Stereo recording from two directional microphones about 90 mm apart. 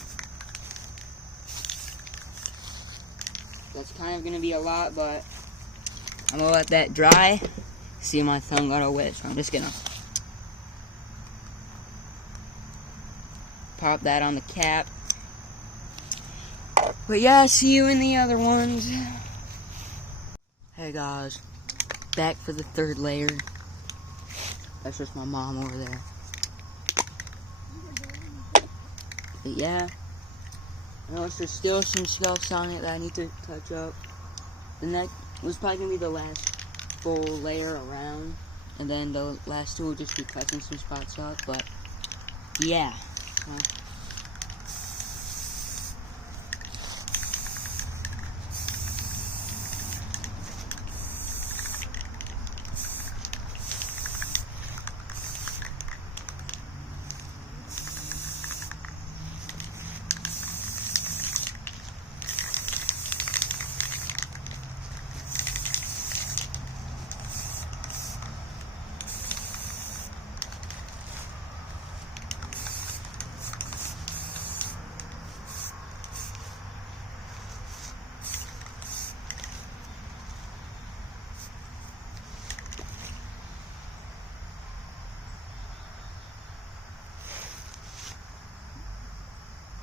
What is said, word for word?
That's kind of going to be a lot, but I'm going to let that dry. See, my thumb got all wet, so I'm just going to pop that on the cap. But yeah, see you in the other ones. Hey guys, back for the third layer. That's just my mom over there. But yeah, I noticed there's still some scuffs on it that I need to touch up. The next was probably going to be the last full layer around. And then the last two will just be touching some spots up. But yeah. Uh,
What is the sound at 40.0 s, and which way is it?
Speech, 20° left (ahead or behind).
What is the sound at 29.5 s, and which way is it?
Speech, 45° left (ahead or behind).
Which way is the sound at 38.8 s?
70° left (ahead or behind).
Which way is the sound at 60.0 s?
25° left (ahead or behind).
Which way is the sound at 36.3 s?
10° left (ahead or behind).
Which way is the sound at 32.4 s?
50° left (ahead or behind).